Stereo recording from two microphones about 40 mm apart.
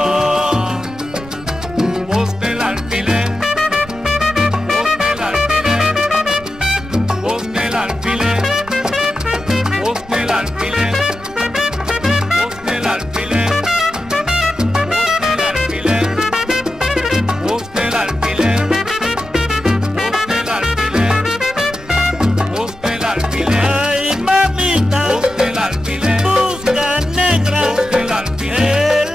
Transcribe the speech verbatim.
Busque el alfiler, busque el alfiler, busque el alfiler, busque el alfiler, busque el alfiler, busque el alfiler, busque el alfiler, busque el alfiler, busque el alfiler. Ay, mamita, busque el alfiler, busca negra, busque el alfiler.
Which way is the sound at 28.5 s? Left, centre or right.
Centre.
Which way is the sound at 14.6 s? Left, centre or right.
Centre.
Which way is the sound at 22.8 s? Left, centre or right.
Centre.